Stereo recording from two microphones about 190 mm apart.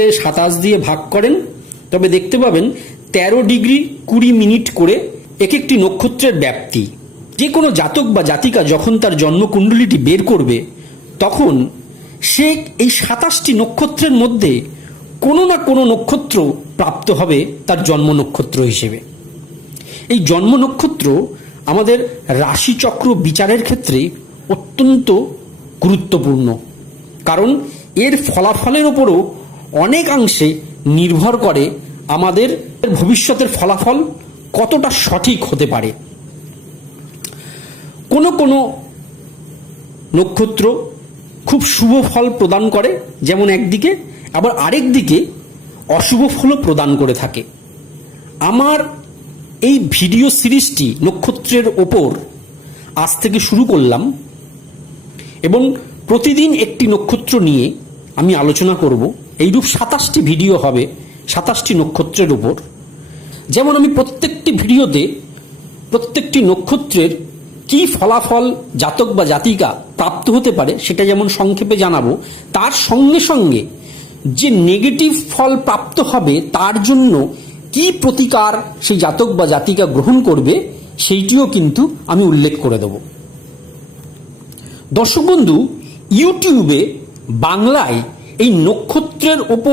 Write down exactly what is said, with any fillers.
সাতাশ দিয়ে ভাগ করেন তবে দেখতে পাবেন তেরো ডিগ্রি কুড়ি মিনিট করে এক একটি নক্ষত্রের ব্যাপ্তি। যে কোনো জাতক বা জাতিকা যখন তার জন্মকুণ্ডলিটি বের করবে তখন সে এই সাতাশটি নক্ষত্রের মধ্যে কোনো না কোনো নক্ষত্র প্রাপ্ত হবে তার জন্ম নক্ষত্র হিসেবে। এই জন্ম নক্ষত্র আমাদের রাশিচক্র বিচারের ক্ষেত্রে অত্যন্ত গুরুত্বপূর্ণ, কারণ এর ফলাফলের ওপরও অনেকাংশে নির্ভর করে আমাদের ভবিষ্যতের ফলাফল কতটা সঠিক হতে পারে। কোনো কোনো নক্ষত্র খুব শুভ ফল প্রদান করে যেমন একদিকে, আবার আরেক দিকে অশুভ ফলও প্রদান করে থাকে। আমার এই ভিডিও সিরিজটি নক্ষত্রের ওপর আজ থেকে শুরু করলাম এবং প্রতিদিন একটি নক্ষত্র নিয়ে আমি আলোচনা করব। এইরূপ সাতাশটি ভিডিও হবে সাতাশটি নক্ষত্রের ওপর। যেমন আমি প্রত্যেকটি ভিডিওতে প্রত্যেকটি নক্ষত্রের কি ফলাফল জাতক বা জাতিকা প্রাপ্ত হতে পারে সেটা যেমন সংক্ষেপে জানাবো, তার সঙ্গে সঙ্গে যে নেগেটিভ ফল প্রাপ্ত হবে তার জন্য কি প্রতিকার সেই জাতক বা জাতিকা গ্রহণ করবে সেইটিও কিন্তু আমি উল্লেখ করে দেব। দর্শক বন্ধু, ইউটিউবে বাংলায় এই নক্ষত্রের ওপর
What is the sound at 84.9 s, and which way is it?
A man's voice, 30° left (ahead or behind).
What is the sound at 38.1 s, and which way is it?
A woman's voice, 35° left (ahead or behind).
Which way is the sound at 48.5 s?
35° left (ahead or behind).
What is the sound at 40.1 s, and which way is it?
A man's voice, 45° left (ahead or behind).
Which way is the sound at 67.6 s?
30° left (ahead or behind).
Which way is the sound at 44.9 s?
40° left (ahead or behind).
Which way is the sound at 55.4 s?
35° left (ahead or behind).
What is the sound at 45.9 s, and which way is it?
A man's voice, 40° left (ahead or behind).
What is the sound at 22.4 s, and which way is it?
A woman's voice, 40° left (ahead or behind).